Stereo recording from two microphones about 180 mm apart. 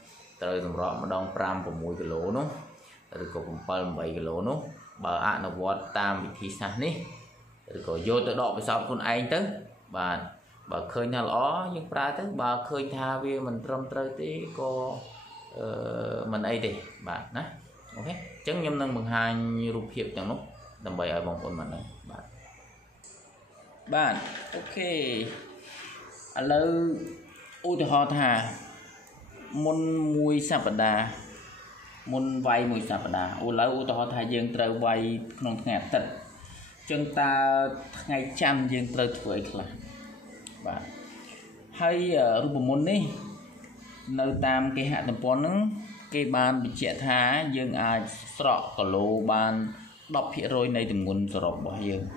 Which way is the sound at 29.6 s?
40° left (ahead or behind).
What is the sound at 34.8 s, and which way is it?
Speech, 45° left (ahead or behind).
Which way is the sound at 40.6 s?
45° left (ahead or behind).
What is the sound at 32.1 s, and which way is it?
Speech, 45° left (ahead or behind).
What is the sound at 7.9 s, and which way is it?
Speech, 5° right (ahead or behind).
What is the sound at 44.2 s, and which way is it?
Speech, 45° left (ahead or behind).